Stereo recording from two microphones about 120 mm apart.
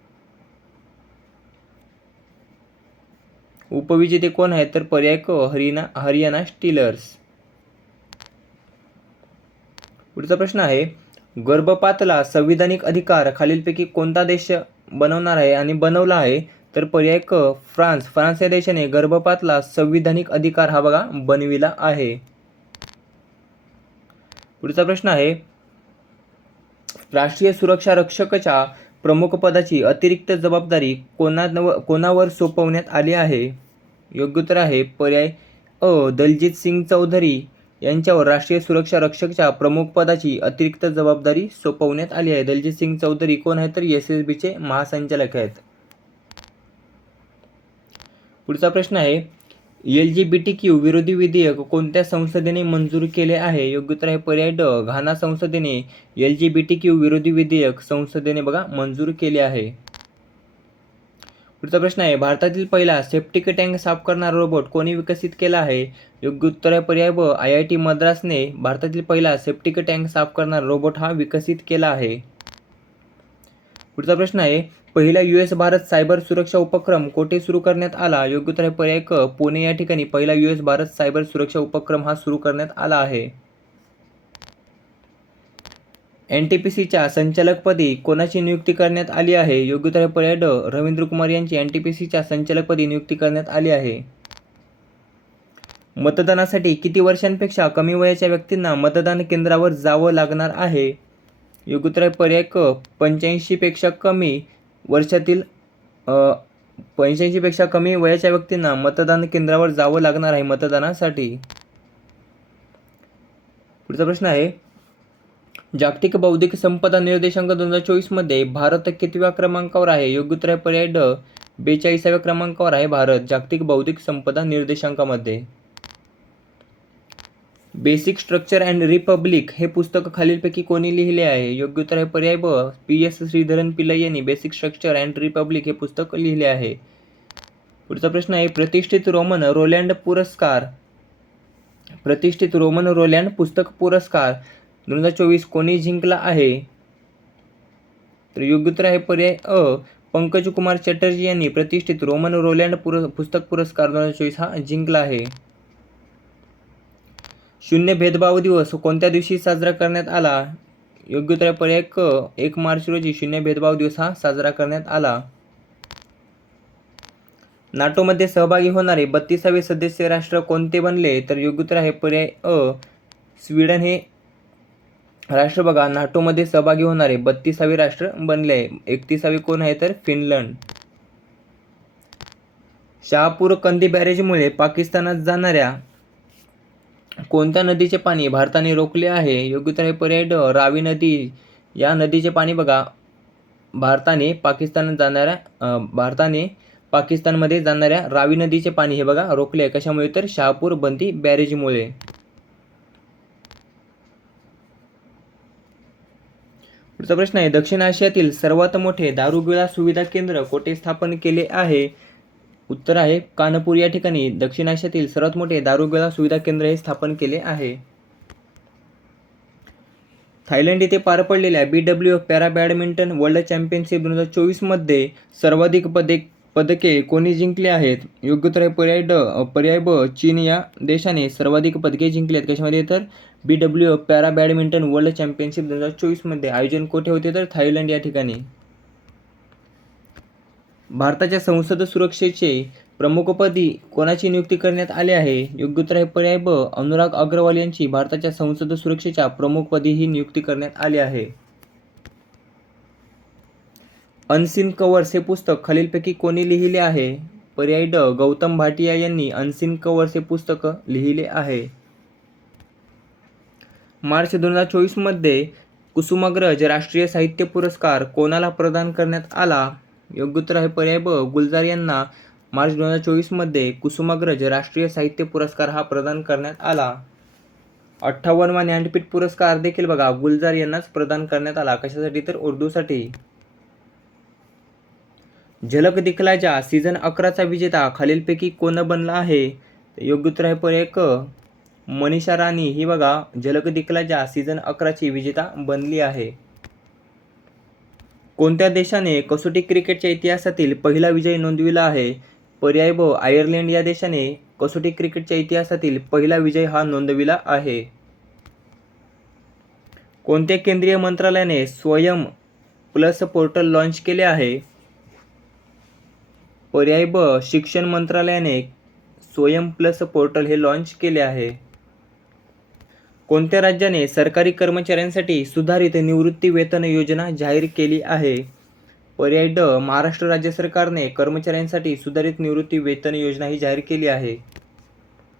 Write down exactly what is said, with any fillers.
उपविजेते कोण आहेत तर पर्याय क हरियाणा हरियाणा स्टीलर्स. पुढचा प्रश्न आहे गर्भपातला संविधानिक अधिकार खालीलपैकी कोणता देश बनवणार आहे आणि बनवला आहे तर पर्याय क फ्रान्स. फ्रान्स या देशाने गर्भपातला संविधानिक अधिकार हा बघा बनविला आहे. पुढचा प्रश्न आहे राष्ट्रीय सुरक्षा रक्षकच्या प्रमुख पदाची अतिरिक्त जबाबदारी कोणा कोणावर सोपवण्यात आली आहे. योग्य उत्तर आहे पर्याय अ दलजीत सिंग चौधरी यांच्यावर राष्ट्रीय सुरक्षा रक्षकच्या प्रमुख पदाची अतिरिक्त जबाबदारी सोपवण्यात आली आहे. दलजीत सिंग चौधरी कोण आहेत तर एस एस बीचे महासंचालक आहेत. पुढचा प्रश्न आहे L G B T Q विरोधी विधेयक कोणत्या संसदेने मंजूर केले आहे. योग्य उत्तर आहे पर्याय ड घाना संसदेने L G B T Q विरोधी विधेयक संसदेने बघा मंजूर केले आहे. पुढचा प्रश्न आहे भारतातील पहिला सेप्टिक टँक साफ करणारा रोबोट कोणी विकसित केला आहे. योग्य उत्तर आहे पर्याय ब आय आय टी मद्रासने भारतातील पहिला सेप्टिक टँक साफ करणारा रोबोट हा विकसित केला आहे. पुढचा प्रश्न आहे पहिला यू एस भारत सायबर सुरक्षा उपक्रम कोठे सुरू करण्यात आला. योग्य उत्तर आहे पर्याय क पुणे या ठिकाणी पहिला यू एस भारत सायबर सुरक्षा उपक्रम हा सुरू करण्यात आला आहे. एन टी पी सीच्या संचालकपदी कोणाची नियुक्ती करण्यात आली आहे. योग्य उत्तर आहे पर्याय ड रवींद्र कुमार यांची एन टी पी सीच्या संचालकपदी नियुक्ती करण्यात आली आहे. मतदानासाठी किती वर्षांपेक्षा कमी वयाच्या व्यक्तींना मतदान केंद्रावर जावं लागणार आहे. योग्य उत्तर आहे पर्याय क पंच्याऐंशी पेक्षा कमी वर्षातील पंच्याऐंशी पेक्षा कमी वयाच्या व्यक्तींना मतदान केंद्रावर जावं लागणार आहे मतदानासाठी. पुढचा प्रश्न आहे जागतिक बौद्धिक संपदा निर्देशांक दोन हजार चोवीस मध्ये भारत कितव्या क्रमांकावर आहे. योग्य उत्तर आहे पर्याय ड बेचाळीसाव्या क्रमांकावर आहे भारत जागतिक बौद्धिक संपदा निर्देशांकामध्ये. बेसिक स्ट्रक्चर अँड रिपब्लिक हे पुस्तक खालीलपैकी कोणी लिहिले आहे. योग्य उत्तर आहे पर्याय ब पी एस श्रीधरन पिल्लै यांनी बेसिक स्ट्रक्चर अँड रिपब्लिक हे पुस्तक लिहिले आहे. पुढचा प्रश्न आहे प्रतिष्ठित रोमन रोलँड पुरस्कार प्रतिष्ठित रोमन रोलँड पुस्तक पुरस्कार दोन हजार चोवीस कोणी जिंकला आहे. तर योग्य उत्तर आहे पर्याय अ पंकज कुमार चॅटर्जी यांनी प्रतिष्ठित रोमन रोलँड पुर पुस्तक पुरस्कार दोन हजार चोवीस हा जिंकला आहे. शून्य भेदभाव दिवस कोणत्या दिवशी साजरा करण्यात आला. योग्य उत्तर पर्याय क एक मार्च रोजी शून्य भेदभाव दिवस हा साजरा करण्यात आला. नाटोमध्ये सहभागी होणारे बत्तीसावे सदस्य राष्ट्र कोणते बनले. तर योग्य उत्तर आहे पर्याय अ स्वीडन हे राष्ट्र बघा, नाटोमध्ये सहभागी होणारे बत्तीसावे राष्ट्र बनले आहे. एकतीसावे कोण आहे तर फिनलंड. शहापूर कंदी बॅरेजमुळे पाकिस्तानात जाणाऱ्या कोणत्या नदीचे पाणी भारताने रोखले आहे? योग्य उत्तर आहे पर्याय ड, रावी नदी. या नदीचे पाणी बघा भारताने पाकिस्तानात जाणाऱ्या भारताने पाकिस्तानमध्ये जाणाऱ्या रावी नदीचे पाणी हे बघा रोखले आहे. कशामुळे तर शहापूर बंदी बॅरेजमुळे. पुढचा प्रश्न आहे, दक्षिण आशियातील सर्वात मोठे दारुगोळा सुविधा केंद्र कोठे स्थापन केले आहे? उत्तर आहे कानपूर या ठिकाणी दक्षिण आशियातील सर्वात मोठे दारुगोळा सुविधा केंद्र हे स्थापन केले आहे. थायलंड येथे पार पडलेल्या बी W F para badminton world championship दोन हजार चोवीसमध्ये सर्वाधिक पदक पदके कोणी जिंकली आहेत? योग्य उत्तर आहे पर्याय ड, पर्याय ब, चीन या देशाने सर्वाधिक पदके जिंकली आहेत. कशामध्ये तर बी W F para badminton world championship दोन हजार चोवीसमध्ये आयोजन कोठे होते तर थायलंड या ठिकाणी. भारताच्या संसद सुरक्षेचे प्रमुखपदी कोणाची नियुक्ती करण्यात आली आहे? योग्य उत्तर आहे पर्याय ब, अनुराग अग्रवाल यांची भारताच्या संसद सुरक्षेच्या प्रमुखपदी ही नियुक्ती करण्यात आली आहे. अनसीन कवर्स हे पुस्तक खालीलपैकी कोणी लिहिले आहे? पर्याय ड, गौतम भाटिया यांनी अनसीन कवर्स हे पुस्तक लिहिले आहे. मार्च दोन हजार चोवीसमध्ये कुसुमाग्रज राष्ट्रीय साहित्य पुरस्कार कोणाला प्रदान करण्यात आला? योग्य उत्तर आहे पर्याय ब, गुलजार यांना मार्च दोन हजार चोवीसमध्ये कुसुमाग्रज राष्ट्रीय साहित्य पुरस्कार हा प्रदान करण्यात आला. अठ्ठावन्नवा ज्ञानपीठ पुरस्कार देखील बघा गुलजार यांनाच प्रदान करण्यात आला. कशासाठी तर उर्दूसाठी. झलक दिखलाजा सीझन अकराचा विजेता खालीलपैकी कोण बनला आहे? योग्य उत्तर आहे पर्याय क, मनीषा राणी ही बघा झलक दिखलाजा सीझन अकराची विजेता बनली आहे. कोणत्या देशाने कसोटी क्रिकेटच्या इतिहासातील पहिला विजय नोंदविला आहे? पर्याय ब, आयर्लंड या देशाने कसोटी क्रिकेटच्या इतिहासातील पहिला विजय हा नोंदविला आहे. कोणत्या केंद्रीय मंत्रालयाने स्वयं प्लस पोर्टल लॉन्च केले आहे? पर्याय ब, शिक्षण मंत्रालयाने स्वयं प्लस पोर्टल हे लॉन्च केले आहे. कोणत्या राज्याने सरकारी कर्मचाऱ्यांसाठी सुधारित निवृत्ती वेतन योजना जाहीर केली आहे? पर्याय ड, महाराष्ट्र राज्य सरकारने कर्मचाऱ्यांसाठी सुधारित निवृत्ती वेतन योजना ही जाहीर केली आहे.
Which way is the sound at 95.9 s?
30° right (ahead or behind).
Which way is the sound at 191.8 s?
35° right (ahead or behind).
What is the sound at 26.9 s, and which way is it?
Speech, 35° right (ahead or behind).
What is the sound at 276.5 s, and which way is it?
Speech, 30° right (ahead or behind).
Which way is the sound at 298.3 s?
20° right (ahead or behind).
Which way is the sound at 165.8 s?
45° left (ahead or behind).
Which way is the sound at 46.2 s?
45° left (ahead or behind).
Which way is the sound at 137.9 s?
40° right (ahead or behind).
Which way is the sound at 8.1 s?
45° left (ahead or behind).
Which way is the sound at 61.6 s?
35° right (ahead or behind).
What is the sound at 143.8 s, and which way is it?
Speech, 30° right (ahead or behind).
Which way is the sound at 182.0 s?
45° left (ahead or behind).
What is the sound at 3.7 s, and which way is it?
Speech, 35° right (ahead or behind).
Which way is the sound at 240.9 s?
20° right (ahead or behind).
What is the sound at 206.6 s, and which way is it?
Speech, 35° right (ahead or behind).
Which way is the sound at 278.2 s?
20° right (ahead or behind).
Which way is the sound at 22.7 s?
45° left (ahead or behind).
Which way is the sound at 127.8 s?
35° right (ahead or behind).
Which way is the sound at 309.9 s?
20° right (ahead or behind).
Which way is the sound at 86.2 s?
35° right (ahead or behind).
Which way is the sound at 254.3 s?
25° right (ahead or behind).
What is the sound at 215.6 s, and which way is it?
Speech, 20° right (ahead or behind).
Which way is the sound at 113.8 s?
25° right (ahead or behind).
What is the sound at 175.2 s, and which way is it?
Speech, 30° right (ahead or behind).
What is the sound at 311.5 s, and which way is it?
Speech, 20° right (ahead or behind).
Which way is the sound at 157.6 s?
30° right (ahead or behind).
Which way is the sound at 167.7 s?
25° right (ahead or behind).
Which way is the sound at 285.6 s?
20° right (ahead or behind).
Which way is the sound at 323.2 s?
20° right (ahead or behind).